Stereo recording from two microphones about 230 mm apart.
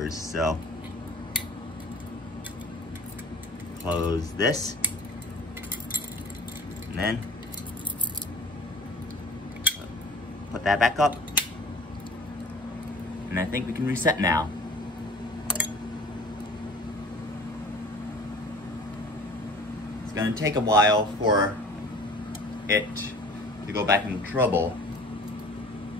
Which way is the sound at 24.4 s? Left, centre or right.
Centre.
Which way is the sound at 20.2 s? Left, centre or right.
Centre.